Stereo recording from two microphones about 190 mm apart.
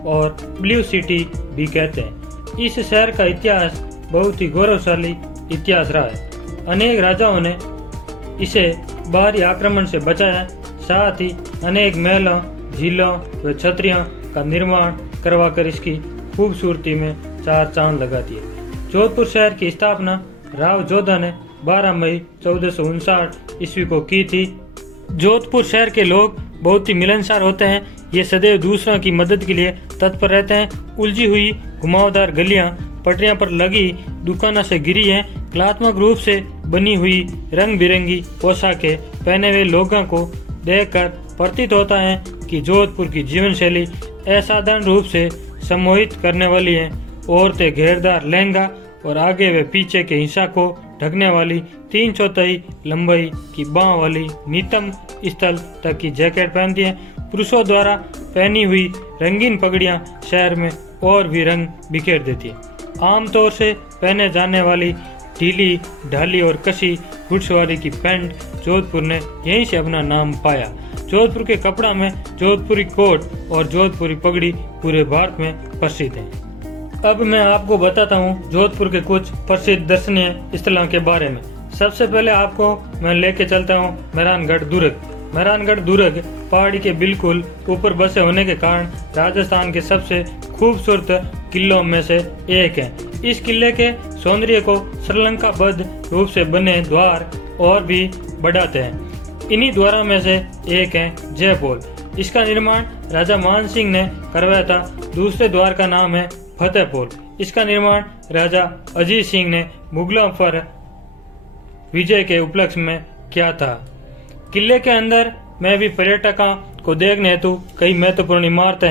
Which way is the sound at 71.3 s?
45° left (ahead or behind).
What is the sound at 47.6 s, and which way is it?
Speech, 45° left (ahead or behind).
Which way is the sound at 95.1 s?
40° left (ahead or behind).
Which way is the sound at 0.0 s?
40° left (ahead or behind).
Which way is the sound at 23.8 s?
40° left (ahead or behind).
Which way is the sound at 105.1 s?
40° left (ahead or behind).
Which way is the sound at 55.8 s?
40° left (ahead or behind).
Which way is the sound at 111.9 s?
40° left (ahead or behind).